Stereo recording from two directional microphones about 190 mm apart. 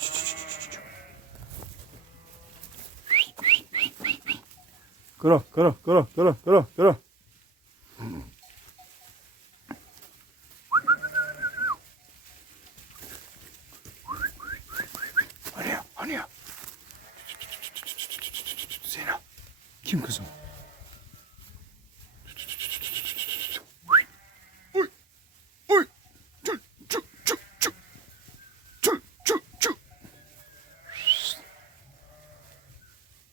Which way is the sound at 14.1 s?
20° right (ahead or behind).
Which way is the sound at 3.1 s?
25° right (ahead or behind).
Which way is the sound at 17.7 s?
20° right (ahead or behind).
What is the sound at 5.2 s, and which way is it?
Speech, 20° right (ahead or behind).